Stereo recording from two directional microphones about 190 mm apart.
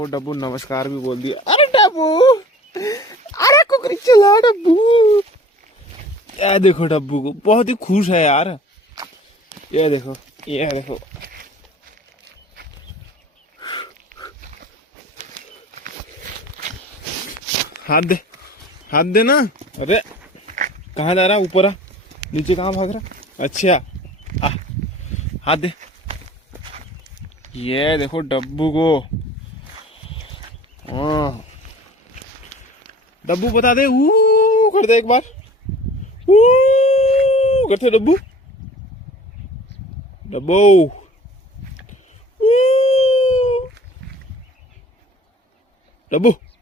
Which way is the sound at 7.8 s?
45° left (ahead or behind).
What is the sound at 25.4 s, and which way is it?
Speech, 30° left (ahead or behind).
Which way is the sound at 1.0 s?
30° left (ahead or behind).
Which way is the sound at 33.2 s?
45° left (ahead or behind).